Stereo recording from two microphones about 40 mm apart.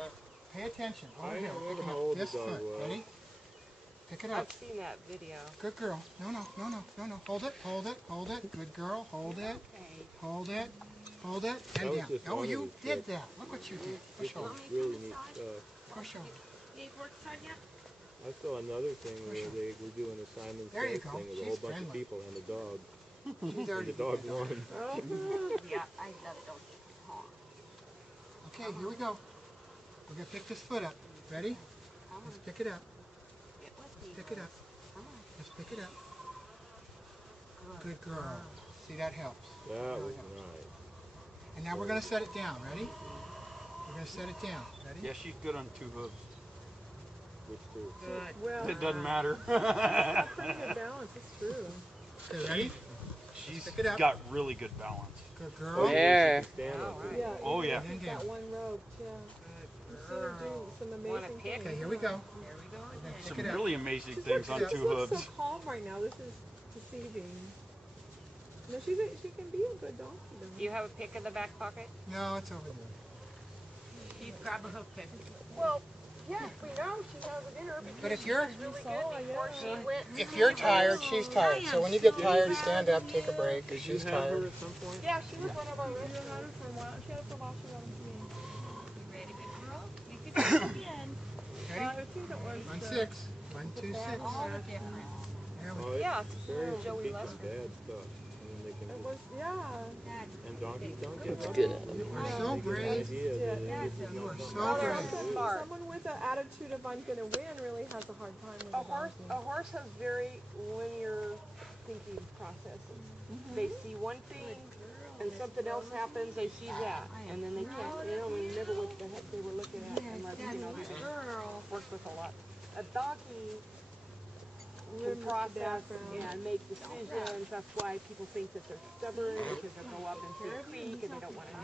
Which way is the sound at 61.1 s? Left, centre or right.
Centre.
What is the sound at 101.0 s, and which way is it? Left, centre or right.
Speech, centre.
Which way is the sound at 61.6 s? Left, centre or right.
Centre.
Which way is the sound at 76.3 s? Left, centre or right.
Centre.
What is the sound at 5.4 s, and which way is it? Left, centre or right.
Speech, centre.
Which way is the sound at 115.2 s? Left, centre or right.
Centre.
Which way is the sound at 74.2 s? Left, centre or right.
Centre.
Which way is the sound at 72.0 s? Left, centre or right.
Centre.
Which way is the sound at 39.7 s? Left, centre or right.
Centre.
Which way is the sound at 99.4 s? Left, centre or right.
Centre.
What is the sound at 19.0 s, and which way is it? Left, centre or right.
Speech, centre.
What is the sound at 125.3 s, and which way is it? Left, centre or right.
Speech, centre.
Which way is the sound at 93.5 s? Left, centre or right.
Centre.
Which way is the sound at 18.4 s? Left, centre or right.
Centre.